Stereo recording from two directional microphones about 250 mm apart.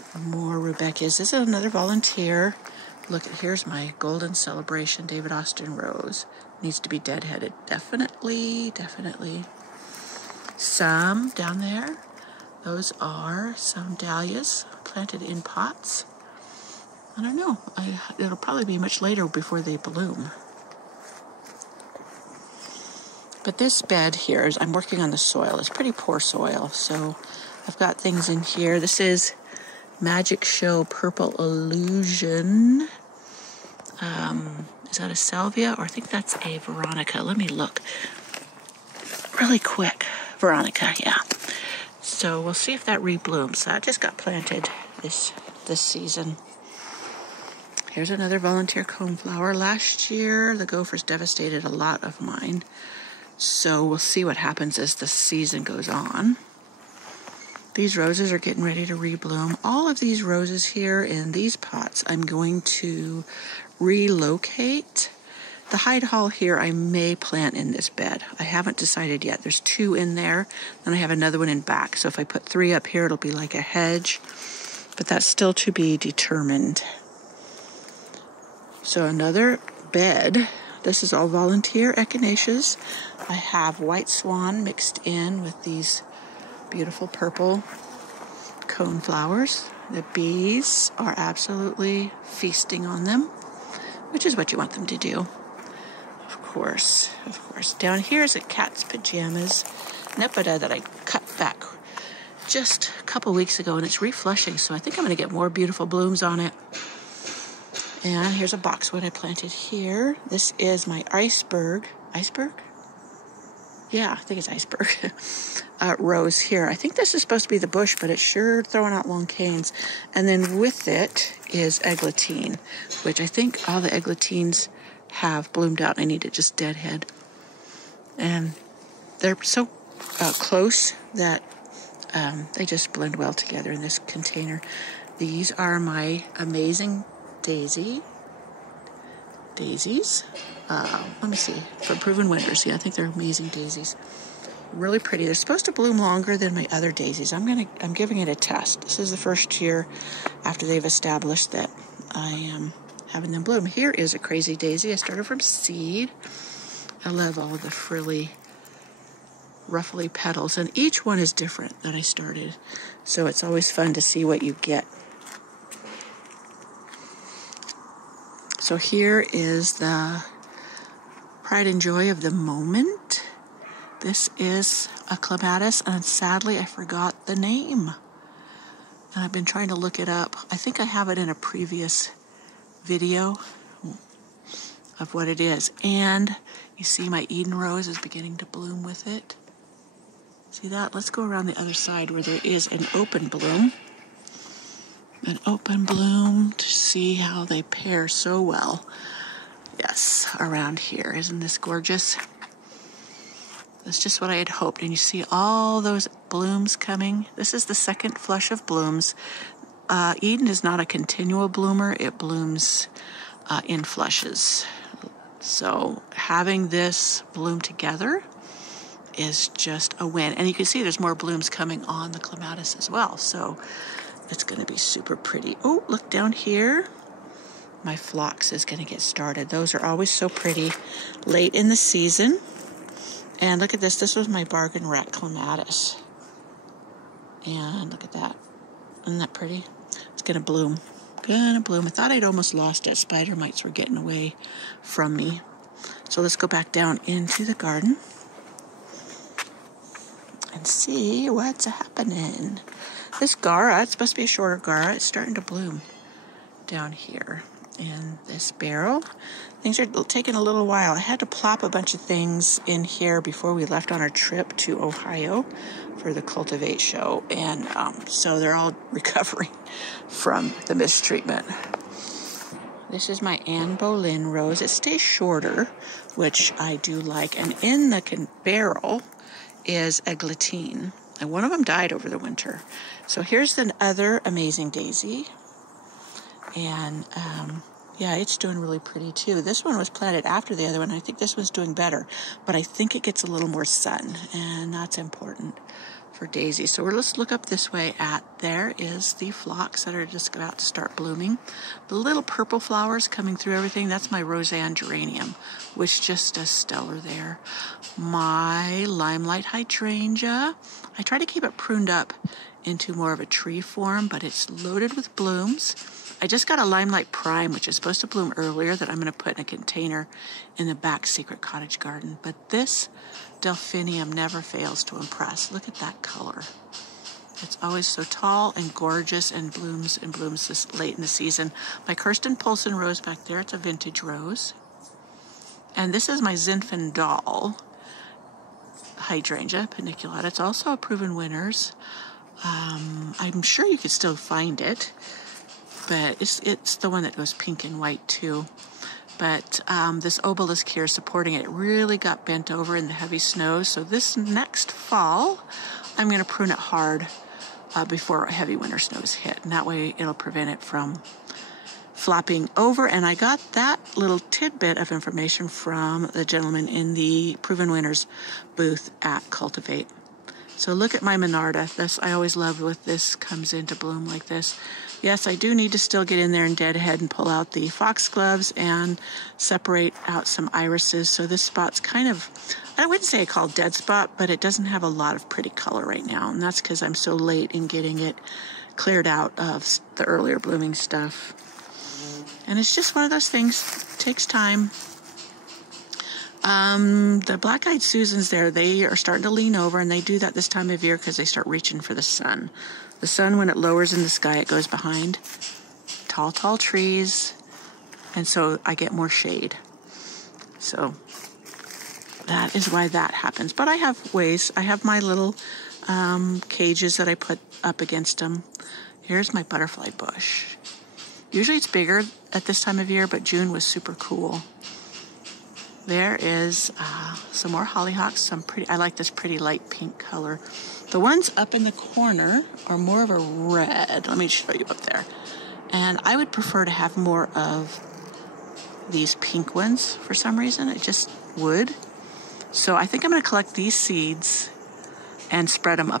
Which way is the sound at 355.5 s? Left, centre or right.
Centre.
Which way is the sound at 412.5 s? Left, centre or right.
Centre.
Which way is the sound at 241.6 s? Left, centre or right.
Centre.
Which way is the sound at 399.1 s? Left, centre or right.
Centre.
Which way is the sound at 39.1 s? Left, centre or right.
Centre.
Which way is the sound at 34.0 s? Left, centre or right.
Centre.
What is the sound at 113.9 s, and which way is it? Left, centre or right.
Speech, centre.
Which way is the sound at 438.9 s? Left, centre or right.
Centre.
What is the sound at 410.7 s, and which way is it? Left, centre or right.
Speech, centre.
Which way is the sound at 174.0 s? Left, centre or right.
Centre.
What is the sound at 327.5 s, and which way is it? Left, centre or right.
Speech, centre.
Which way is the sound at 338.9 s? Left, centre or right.
Centre.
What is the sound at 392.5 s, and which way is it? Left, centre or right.
Speech, centre.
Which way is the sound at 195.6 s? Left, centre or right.
Centre.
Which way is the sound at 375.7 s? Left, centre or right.
Centre.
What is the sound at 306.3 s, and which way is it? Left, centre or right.
Speech, centre.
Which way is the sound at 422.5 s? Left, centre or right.
Centre.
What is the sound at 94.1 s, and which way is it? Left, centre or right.
Speech, centre.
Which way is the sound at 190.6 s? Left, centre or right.
Centre.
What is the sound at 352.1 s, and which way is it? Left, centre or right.
Speech, centre.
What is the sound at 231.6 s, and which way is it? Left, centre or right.
Speech, centre.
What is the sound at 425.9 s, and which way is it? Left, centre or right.
Speech, centre.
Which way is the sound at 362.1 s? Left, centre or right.
Centre.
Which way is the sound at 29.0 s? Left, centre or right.
Centre.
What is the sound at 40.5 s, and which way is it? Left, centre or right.
Speech, centre.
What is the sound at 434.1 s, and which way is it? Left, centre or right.
Speech, centre.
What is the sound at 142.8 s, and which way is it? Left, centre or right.
Speech, centre.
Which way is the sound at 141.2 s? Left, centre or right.
Centre.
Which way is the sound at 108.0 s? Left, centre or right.
Centre.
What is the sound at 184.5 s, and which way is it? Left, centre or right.
Speech, centre.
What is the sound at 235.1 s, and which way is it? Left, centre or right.
Speech, centre.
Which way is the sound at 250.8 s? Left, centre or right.
Centre.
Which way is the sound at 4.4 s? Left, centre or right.
Centre.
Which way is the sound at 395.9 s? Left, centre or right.
Centre.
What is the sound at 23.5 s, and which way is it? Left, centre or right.
Speech, centre.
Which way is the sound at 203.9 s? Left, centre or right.
Centre.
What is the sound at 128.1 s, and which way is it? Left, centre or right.
Speech, centre.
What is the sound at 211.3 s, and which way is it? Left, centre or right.
Speech, centre.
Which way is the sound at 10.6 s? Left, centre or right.
Centre.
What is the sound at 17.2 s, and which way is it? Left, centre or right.
Speech, centre.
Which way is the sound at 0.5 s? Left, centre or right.
Centre.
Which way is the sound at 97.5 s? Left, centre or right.
Centre.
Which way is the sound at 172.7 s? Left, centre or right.
Centre.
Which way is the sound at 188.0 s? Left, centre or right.
Centre.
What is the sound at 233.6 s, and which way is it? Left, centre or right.
Speech, centre.